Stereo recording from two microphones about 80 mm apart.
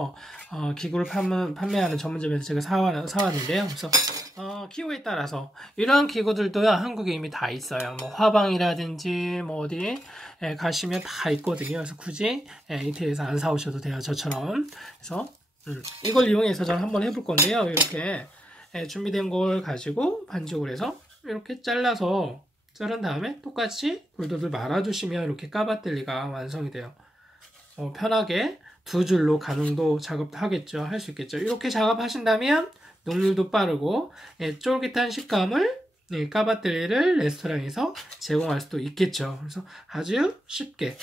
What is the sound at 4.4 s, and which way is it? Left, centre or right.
Speech, centre.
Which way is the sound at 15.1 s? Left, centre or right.
Centre.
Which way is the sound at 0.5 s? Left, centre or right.
Centre.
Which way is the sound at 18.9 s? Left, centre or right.
Centre.